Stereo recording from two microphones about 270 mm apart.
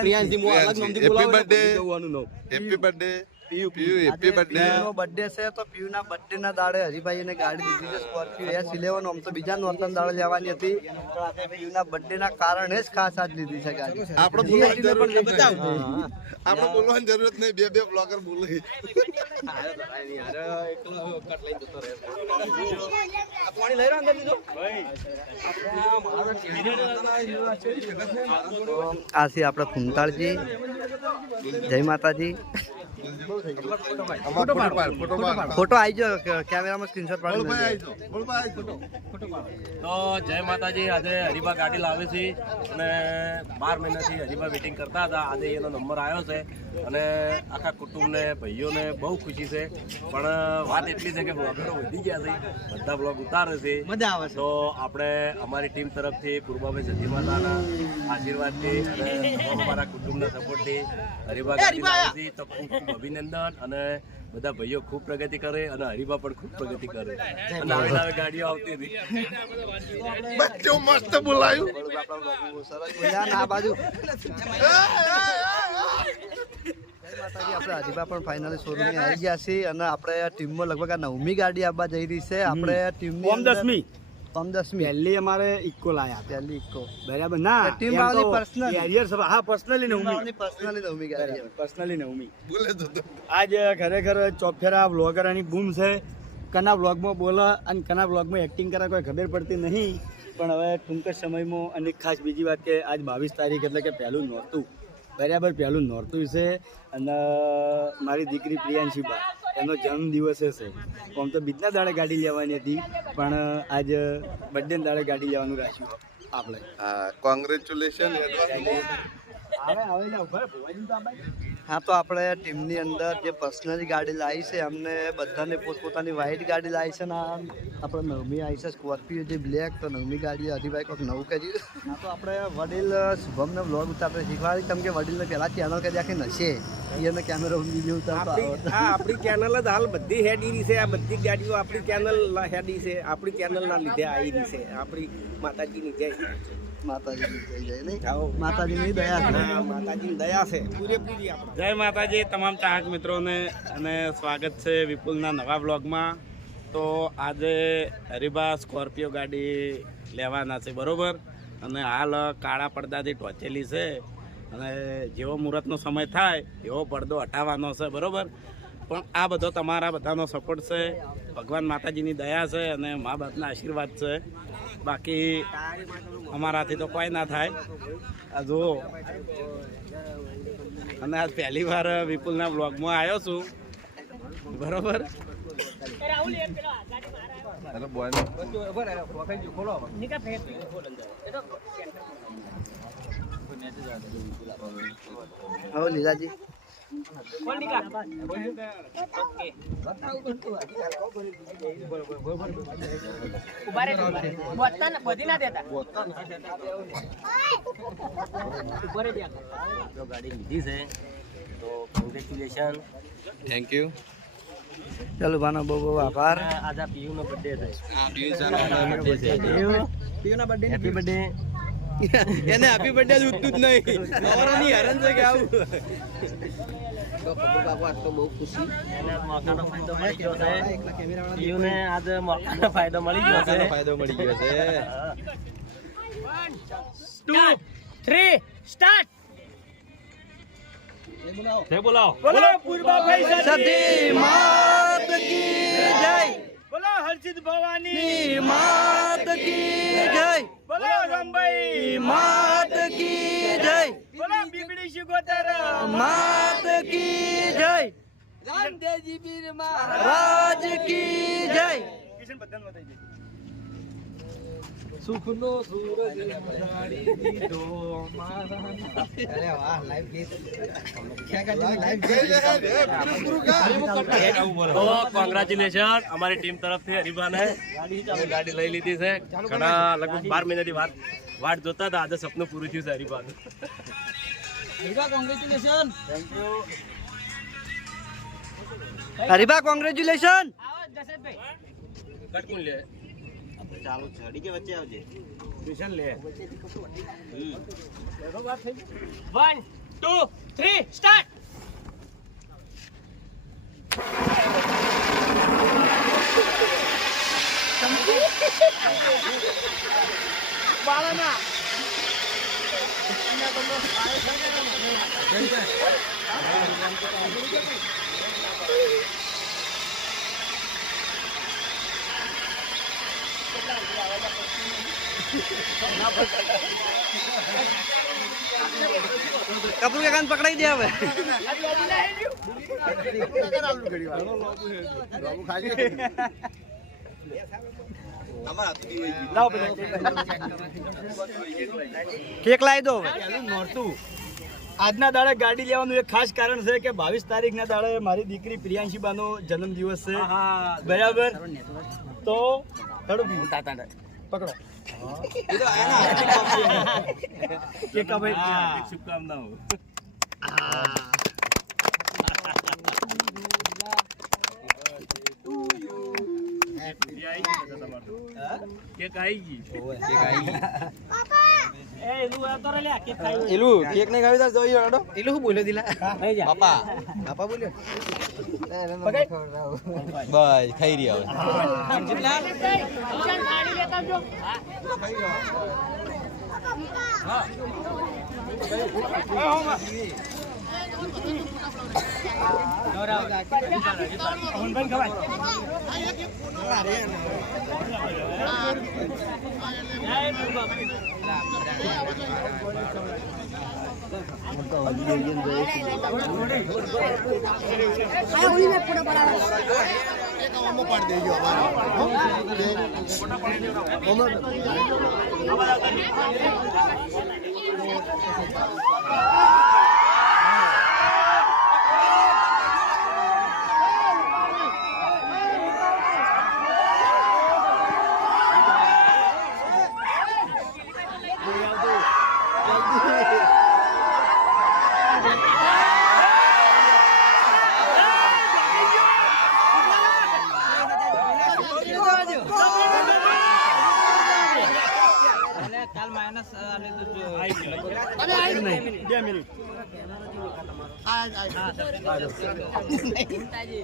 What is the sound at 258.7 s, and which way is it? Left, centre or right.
Speech, centre.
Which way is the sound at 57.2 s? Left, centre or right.
Centre.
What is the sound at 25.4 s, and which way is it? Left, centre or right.
A man's voice, right.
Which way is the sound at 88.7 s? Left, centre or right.
Centre.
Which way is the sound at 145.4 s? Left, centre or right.
Centre.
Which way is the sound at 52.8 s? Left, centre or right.
Centre.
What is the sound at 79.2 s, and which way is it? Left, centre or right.
Speech, centre.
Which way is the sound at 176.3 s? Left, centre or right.
Centre.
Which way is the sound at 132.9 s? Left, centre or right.
Centre.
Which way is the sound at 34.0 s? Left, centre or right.
Centre.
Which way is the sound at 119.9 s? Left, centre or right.
Right.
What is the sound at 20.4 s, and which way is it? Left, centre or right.
Speech, centre.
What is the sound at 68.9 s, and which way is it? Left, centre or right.
A man's voice, right.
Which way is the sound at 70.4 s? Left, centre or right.
Centre.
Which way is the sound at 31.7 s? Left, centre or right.
Centre.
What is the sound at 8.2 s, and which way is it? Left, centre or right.
A man's voice, centre.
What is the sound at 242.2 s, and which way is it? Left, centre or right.
A man's voice, centre.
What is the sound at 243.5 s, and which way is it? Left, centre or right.
Music, centre.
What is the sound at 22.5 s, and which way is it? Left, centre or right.
Speech, right.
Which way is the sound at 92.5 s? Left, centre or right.
Right.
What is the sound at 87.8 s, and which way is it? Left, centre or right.
Speech, centre.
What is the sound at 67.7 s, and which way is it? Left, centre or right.
Speech, centre.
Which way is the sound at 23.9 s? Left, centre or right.
Right.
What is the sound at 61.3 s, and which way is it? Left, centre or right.
Speech, centre.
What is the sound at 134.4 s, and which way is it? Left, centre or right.
Speech, centre.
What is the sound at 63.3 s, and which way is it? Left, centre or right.
Speech, centre.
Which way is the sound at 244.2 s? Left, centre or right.
Centre.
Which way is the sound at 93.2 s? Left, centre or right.
Centre.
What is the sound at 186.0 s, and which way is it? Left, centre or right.
Speech, right.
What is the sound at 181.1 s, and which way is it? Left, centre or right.
Speech, centre.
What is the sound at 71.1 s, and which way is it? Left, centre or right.
Speech, centre.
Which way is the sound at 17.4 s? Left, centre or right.
Right.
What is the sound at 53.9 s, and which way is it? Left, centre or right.
Speech, centre.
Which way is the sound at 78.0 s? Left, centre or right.
Centre.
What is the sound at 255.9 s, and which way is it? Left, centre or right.
Music, centre.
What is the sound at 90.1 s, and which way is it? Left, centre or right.
Speech, centre.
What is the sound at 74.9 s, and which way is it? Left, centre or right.
Speech, centre.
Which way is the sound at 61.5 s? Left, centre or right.
Centre.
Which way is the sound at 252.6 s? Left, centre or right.
Centre.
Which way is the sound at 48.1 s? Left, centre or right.
Centre.